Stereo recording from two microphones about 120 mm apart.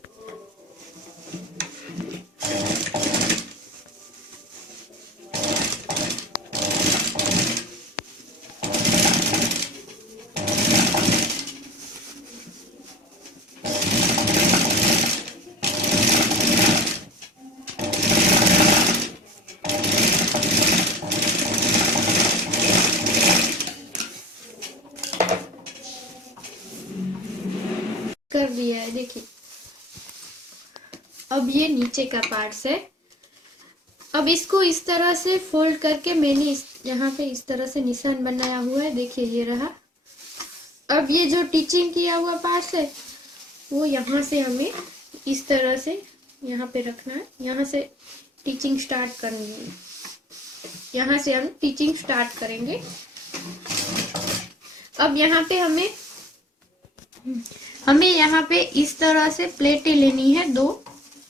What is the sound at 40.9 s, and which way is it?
Speech, 30° right (ahead or behind).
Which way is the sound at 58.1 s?
30° left (ahead or behind).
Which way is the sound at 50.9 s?
30° right (ahead or behind).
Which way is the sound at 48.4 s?
25° right (ahead or behind).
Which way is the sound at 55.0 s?
35° right (ahead or behind).